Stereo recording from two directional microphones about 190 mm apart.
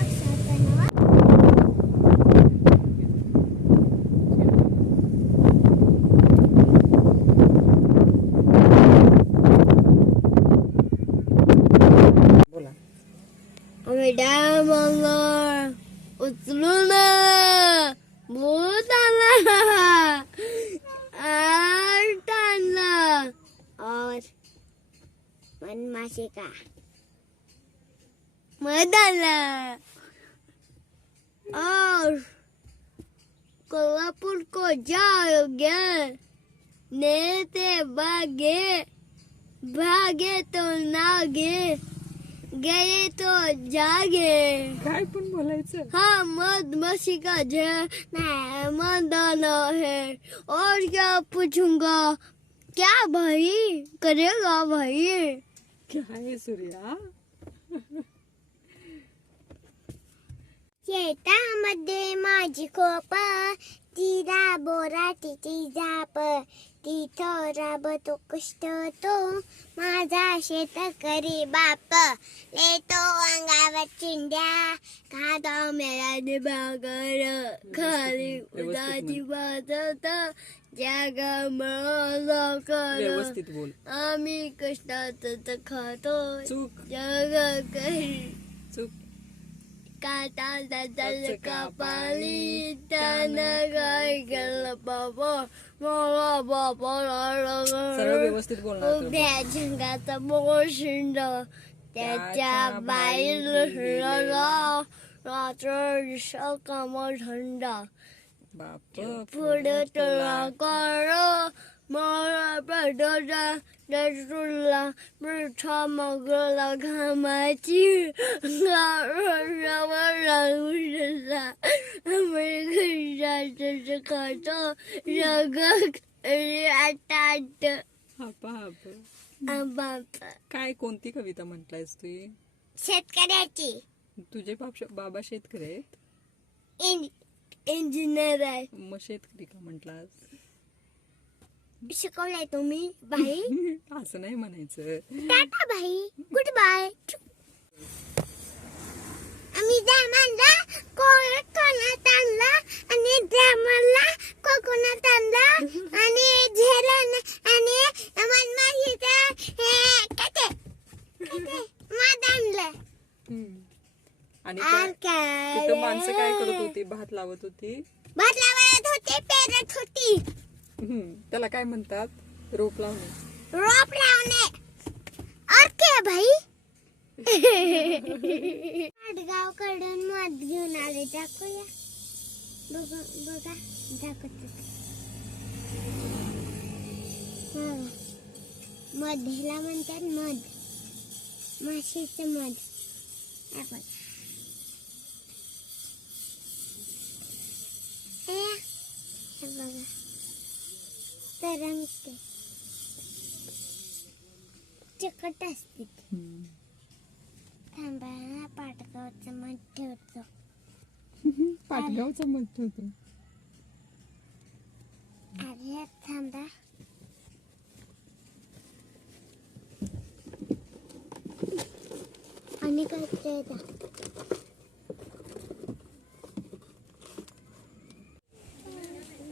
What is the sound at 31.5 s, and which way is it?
A child's voice, 5° right (ahead or behind).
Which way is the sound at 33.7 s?
5° right (ahead or behind).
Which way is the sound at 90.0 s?
5° right (ahead or behind).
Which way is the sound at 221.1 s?
20° right (ahead or behind).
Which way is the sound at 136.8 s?
10° right (ahead or behind).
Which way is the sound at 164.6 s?
5° right (ahead or behind).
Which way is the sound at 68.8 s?
Centre (ahead or behind).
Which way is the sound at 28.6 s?
5° right (ahead or behind).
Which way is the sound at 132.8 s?
10° right (ahead or behind).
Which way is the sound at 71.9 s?
15° right (ahead or behind).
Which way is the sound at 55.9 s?
20° left (ahead or behind).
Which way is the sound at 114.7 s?
10° right (ahead or behind).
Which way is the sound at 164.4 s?
10° left (ahead or behind).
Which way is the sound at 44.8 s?
15° left (ahead or behind).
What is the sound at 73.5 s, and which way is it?
A child's voice, 5° left (ahead or behind).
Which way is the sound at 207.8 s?
Centre (ahead or behind).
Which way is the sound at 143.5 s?
15° left (ahead or behind).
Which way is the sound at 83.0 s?
10° left (ahead or behind).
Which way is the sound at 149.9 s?
10° right (ahead or behind).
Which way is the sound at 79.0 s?
10° right (ahead or behind).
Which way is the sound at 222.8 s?
25° right (ahead or behind).